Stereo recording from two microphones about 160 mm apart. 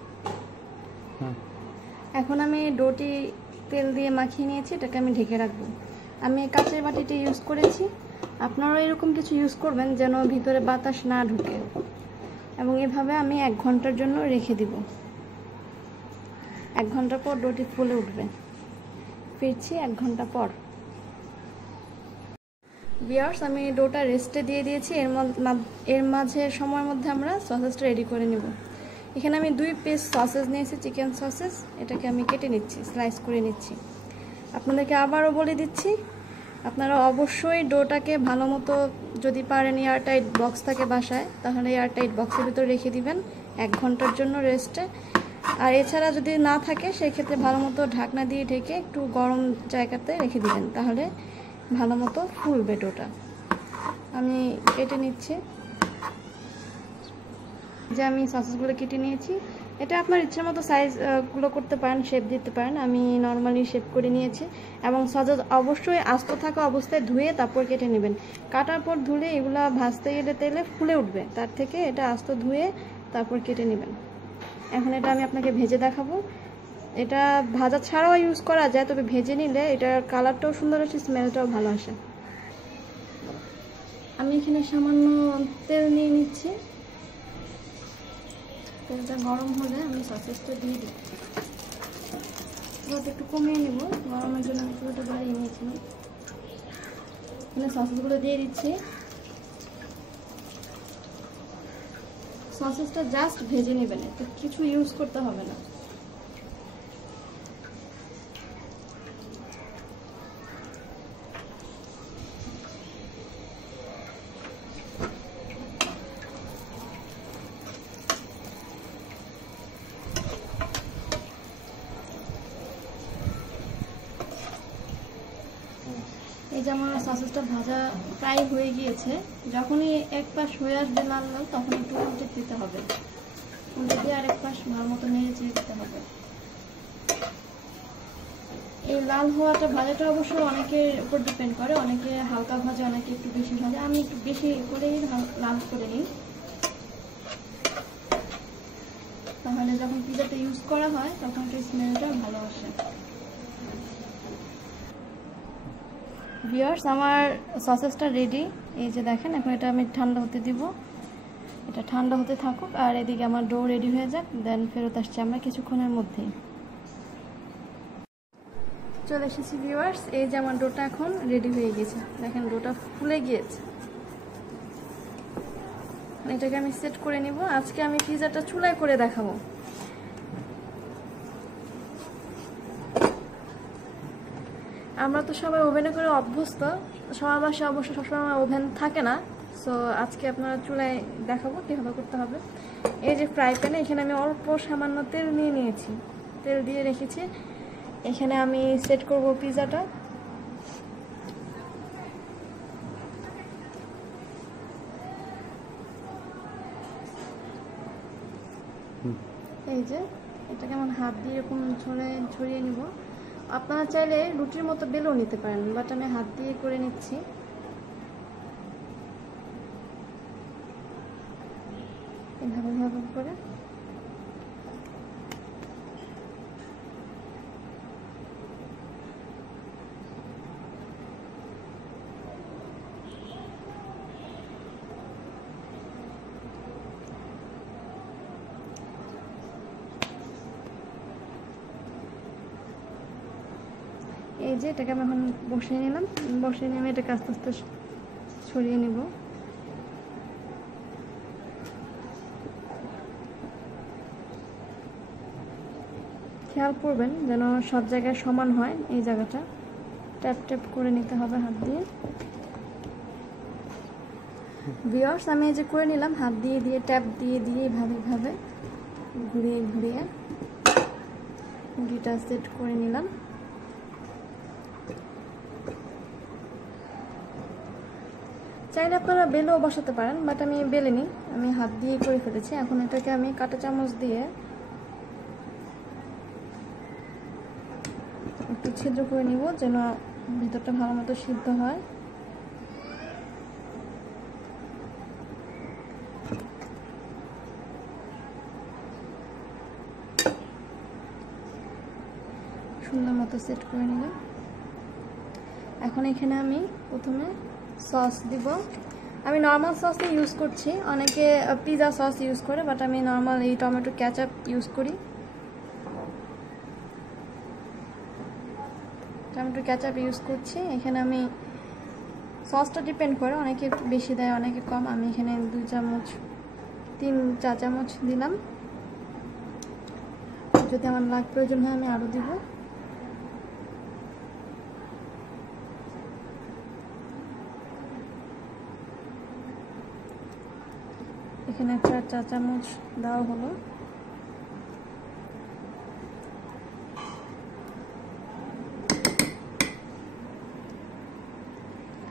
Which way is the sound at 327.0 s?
Centre (ahead or behind).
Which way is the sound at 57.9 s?
Centre (ahead or behind).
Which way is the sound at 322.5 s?
5° right (ahead or behind).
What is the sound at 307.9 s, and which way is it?
A woman's voice, 35° right (ahead or behind).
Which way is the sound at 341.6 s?
10° left (ahead or behind).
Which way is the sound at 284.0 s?
10° left (ahead or behind).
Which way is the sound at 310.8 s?
30° right (ahead or behind).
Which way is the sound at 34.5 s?
10° right (ahead or behind).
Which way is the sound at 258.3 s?
10° left (ahead or behind).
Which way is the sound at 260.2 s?
10° left (ahead or behind).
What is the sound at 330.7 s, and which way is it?
A woman's voice, 15° left (ahead or behind).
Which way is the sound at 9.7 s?
10° right (ahead or behind).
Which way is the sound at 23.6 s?
Centre (ahead or behind).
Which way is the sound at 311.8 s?
Centre (ahead or behind).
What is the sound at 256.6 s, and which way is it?
A woman's voice, 10° left (ahead or behind).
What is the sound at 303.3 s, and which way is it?
Speech, centre (ahead or behind).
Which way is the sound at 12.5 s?
10° right (ahead or behind).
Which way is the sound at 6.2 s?
25° right (ahead or behind).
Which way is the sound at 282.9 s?
15° right (ahead or behind).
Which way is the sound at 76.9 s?
5° right (ahead or behind).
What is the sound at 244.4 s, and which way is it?
A woman's voice, 5° right (ahead or behind).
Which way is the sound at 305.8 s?
Centre (ahead or behind).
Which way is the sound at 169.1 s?
20° right (ahead or behind).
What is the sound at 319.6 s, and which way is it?
A woman's voice, centre (ahead or behind).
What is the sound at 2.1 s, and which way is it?
A woman's voice, 10° right (ahead or behind).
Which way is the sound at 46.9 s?
5° right (ahead or behind).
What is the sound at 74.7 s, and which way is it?
Speech, 5° right (ahead or behind).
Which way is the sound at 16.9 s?
10° right (ahead or behind).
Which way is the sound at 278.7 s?
10° left (ahead or behind).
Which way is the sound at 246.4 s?
5° right (ahead or behind).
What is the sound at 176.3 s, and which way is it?
A woman's voice, 5° left (ahead or behind).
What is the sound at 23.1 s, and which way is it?
A woman's voice, centre (ahead or behind).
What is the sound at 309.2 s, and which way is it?
A woman's voice, 5° right (ahead or behind).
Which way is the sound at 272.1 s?
15° left (ahead or behind).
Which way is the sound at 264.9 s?
15° left (ahead or behind).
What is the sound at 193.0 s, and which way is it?
A woman's voice, centre (ahead or behind).